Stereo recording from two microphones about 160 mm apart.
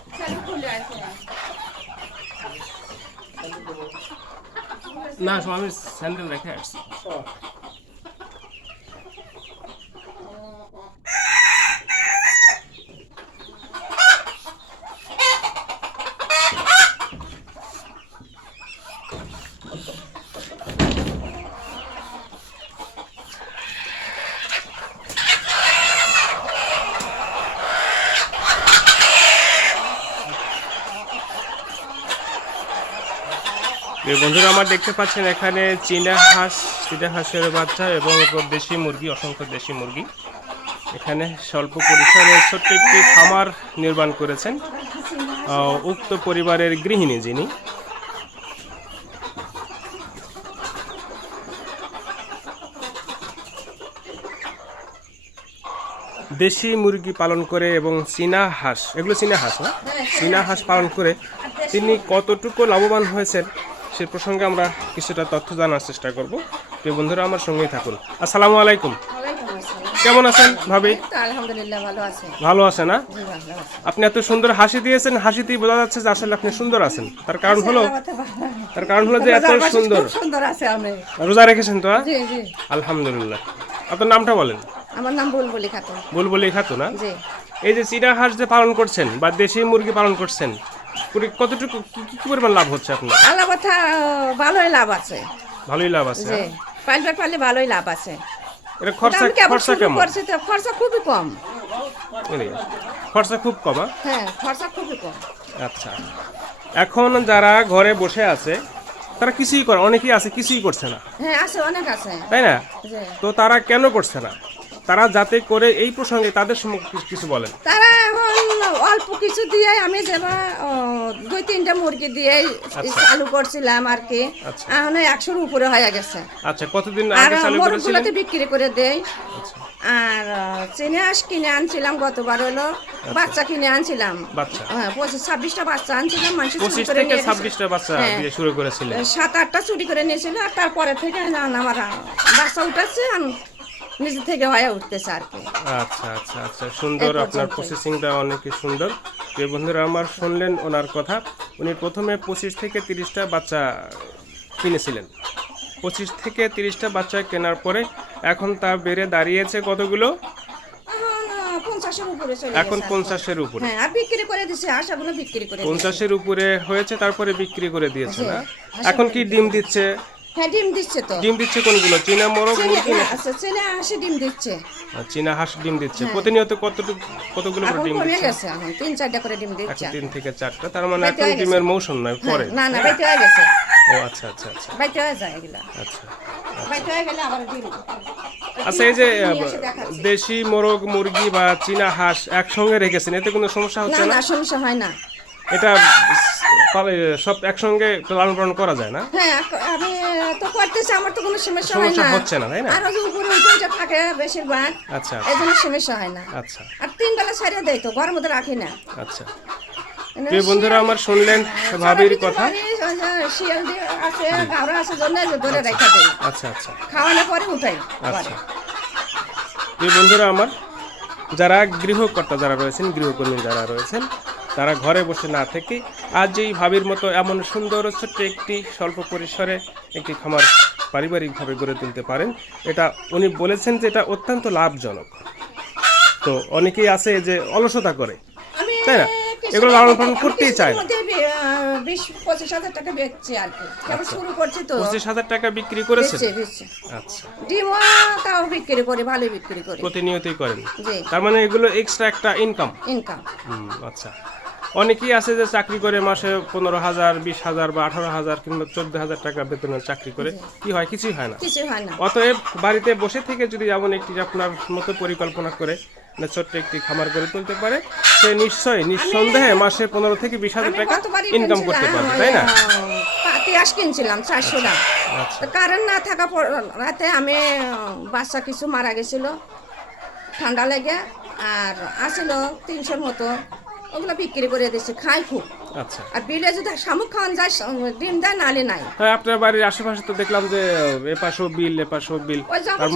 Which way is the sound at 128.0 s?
20° left (ahead or behind).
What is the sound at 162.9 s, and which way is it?
Speech, centre (ahead or behind).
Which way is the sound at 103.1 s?
10° left (ahead or behind).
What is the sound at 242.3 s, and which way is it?
Speech, 25° left (ahead or behind).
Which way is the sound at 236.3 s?
20° left (ahead or behind).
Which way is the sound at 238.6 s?
30° left (ahead or behind).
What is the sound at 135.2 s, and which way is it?
Speech, 15° left (ahead or behind).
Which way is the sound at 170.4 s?
25° left (ahead or behind).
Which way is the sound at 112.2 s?
10° left (ahead or behind).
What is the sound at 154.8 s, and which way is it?
Speech, 10° left (ahead or behind).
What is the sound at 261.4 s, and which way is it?
Speech, 25° left (ahead or behind).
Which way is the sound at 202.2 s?
Centre (ahead or behind).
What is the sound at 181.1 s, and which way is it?
Speech, 20° left (ahead or behind).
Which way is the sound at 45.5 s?
5° left (ahead or behind).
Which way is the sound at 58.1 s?
5° left (ahead or behind).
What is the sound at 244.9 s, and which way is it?
A man's voice, centre (ahead or behind).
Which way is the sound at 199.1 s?
25° left (ahead or behind).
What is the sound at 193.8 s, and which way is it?
Speech, 30° left (ahead or behind).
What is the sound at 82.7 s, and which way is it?
Speech, 20° left (ahead or behind).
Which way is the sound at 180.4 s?
Centre (ahead or behind).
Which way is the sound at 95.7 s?
5° left (ahead or behind).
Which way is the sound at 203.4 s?
15° left (ahead or behind).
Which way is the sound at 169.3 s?
15° right (ahead or behind).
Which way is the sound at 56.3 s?
15° left (ahead or behind).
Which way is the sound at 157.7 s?
10° left (ahead or behind).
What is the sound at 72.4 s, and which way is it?
Speech, 15° left (ahead or behind).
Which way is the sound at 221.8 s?
5° left (ahead or behind).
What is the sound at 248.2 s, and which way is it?
A woman's voice, 15° left (ahead or behind).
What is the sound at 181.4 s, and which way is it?
Speech, centre (ahead or behind).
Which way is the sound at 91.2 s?
5° left (ahead or behind).